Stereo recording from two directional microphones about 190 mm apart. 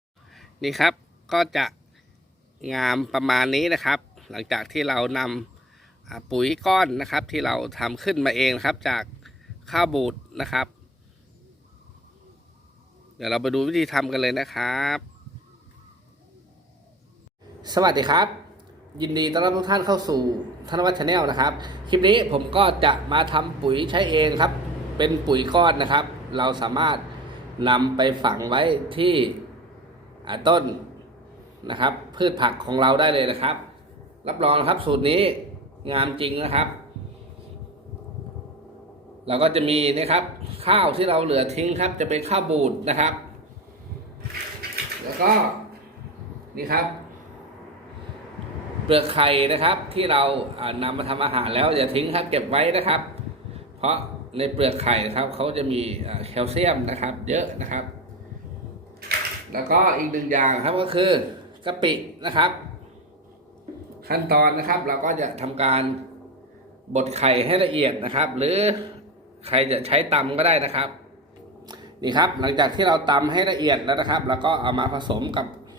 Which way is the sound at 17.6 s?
20° right (ahead or behind).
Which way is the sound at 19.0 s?
20° right (ahead or behind).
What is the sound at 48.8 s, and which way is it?
A man's voice, 30° right (ahead or behind).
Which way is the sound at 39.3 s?
30° right (ahead or behind).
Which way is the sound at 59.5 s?
50° right (ahead or behind).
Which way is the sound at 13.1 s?
Centre (ahead or behind).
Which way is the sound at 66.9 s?
35° right (ahead or behind).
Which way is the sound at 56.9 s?
35° right (ahead or behind).